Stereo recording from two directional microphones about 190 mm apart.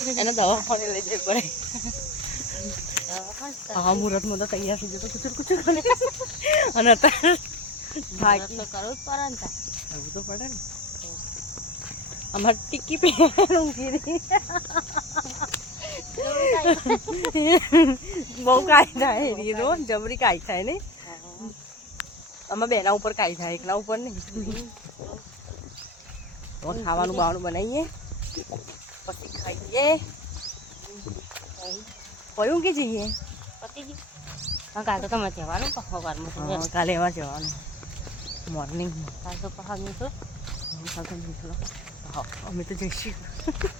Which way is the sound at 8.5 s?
20° left (ahead or behind).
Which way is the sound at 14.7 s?
35° left (ahead or behind).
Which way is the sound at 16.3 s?
40° left (ahead or behind).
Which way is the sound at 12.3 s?
35° left (ahead or behind).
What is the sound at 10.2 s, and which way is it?
Cricket, 45° left (ahead or behind).